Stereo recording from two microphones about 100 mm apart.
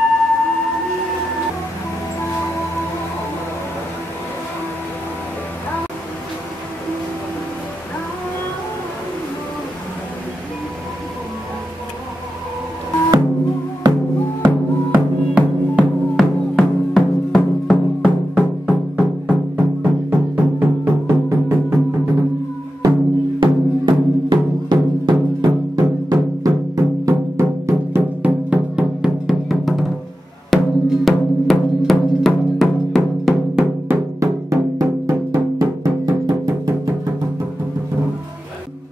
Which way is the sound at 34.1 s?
30° right (ahead or behind).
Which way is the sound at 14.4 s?
15° right (ahead or behind).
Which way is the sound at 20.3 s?
20° right (ahead or behind).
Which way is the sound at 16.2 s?
5° left (ahead or behind).